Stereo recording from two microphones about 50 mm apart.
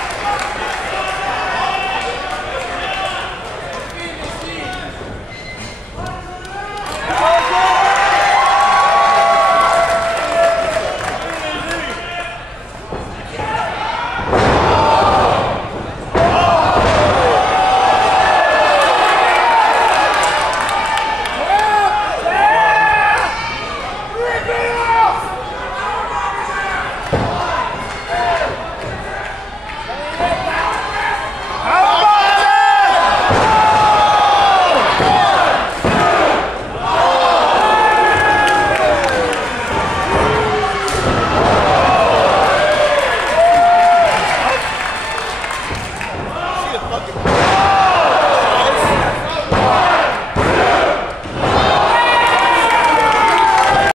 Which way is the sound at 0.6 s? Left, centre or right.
Centre.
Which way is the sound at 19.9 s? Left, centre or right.
Centre.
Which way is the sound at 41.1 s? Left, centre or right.
Centre.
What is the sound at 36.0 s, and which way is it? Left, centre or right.
Battle cry, centre.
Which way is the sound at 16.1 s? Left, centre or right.
Centre.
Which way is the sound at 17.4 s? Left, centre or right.
Centre.